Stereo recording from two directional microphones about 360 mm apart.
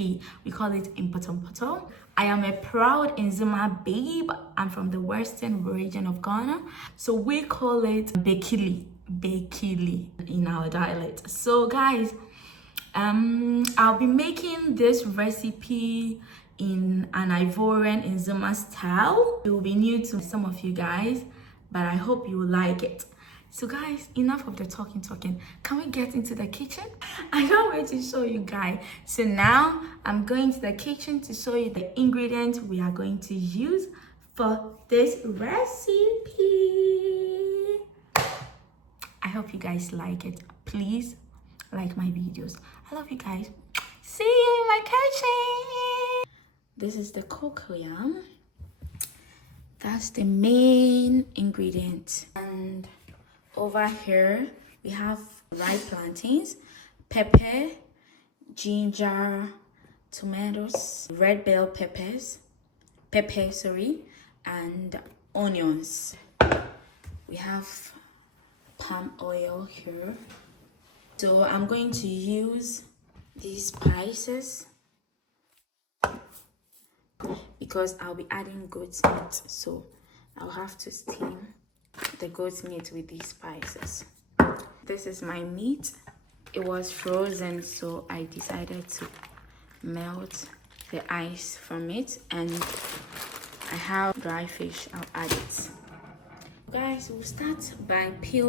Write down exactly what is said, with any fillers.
We call it Impotompoto. I am a proud Nzima babe. I'm from the western region of Ghana. So we call it Bekili. Bekili in our dialect. So guys, um, I'll be making this recipe in an Ivorian Nzima style. It will be new to some of you guys, but I hope you will like it. So guys, enough of the talking talking. Can we get into the kitchen? I can't wait to show you guys. So now I'm going to the kitchen to show you the ingredients we are going to use for this recipe. I hope you guys like it. Please like my videos. I love you guys. See you in my kitchen. This is the cocoyam. That's the main ingredient. And over here we have ripe plantains, pepper, ginger, tomatoes, red bell peppers, pepper, sorry, and onions. We have palm oil here. So I'm going to use these spices because I'll be adding goat's meat, so I'll have to steam the goat's meat with these spices. This is my meat. It was frozen, so I decided to melt the ice from it, and I have dry fish. I'll add it. Guys, we'll start by peeling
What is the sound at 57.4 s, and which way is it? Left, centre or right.
A woman's voice, left.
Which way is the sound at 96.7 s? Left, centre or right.
Centre.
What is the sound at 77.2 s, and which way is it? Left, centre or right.
Speech, centre.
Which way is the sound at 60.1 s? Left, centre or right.
Left.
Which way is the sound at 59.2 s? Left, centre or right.
Centre.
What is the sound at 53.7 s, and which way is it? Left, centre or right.
A woman's voice, left.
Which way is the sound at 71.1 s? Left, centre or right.
Centre.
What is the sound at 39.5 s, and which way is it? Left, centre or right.
A woman's voice, centre.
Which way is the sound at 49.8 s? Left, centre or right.
Left.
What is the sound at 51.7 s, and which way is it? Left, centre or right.
A woman's voice, left.